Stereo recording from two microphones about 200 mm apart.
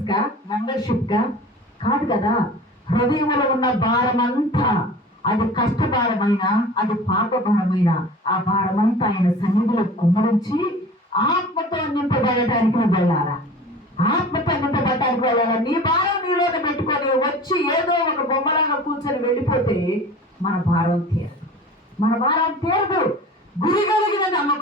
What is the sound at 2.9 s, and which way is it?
Speech, 20° left (ahead or behind).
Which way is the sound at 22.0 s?
20° left (ahead or behind).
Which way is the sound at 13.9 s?
20° left (ahead or behind).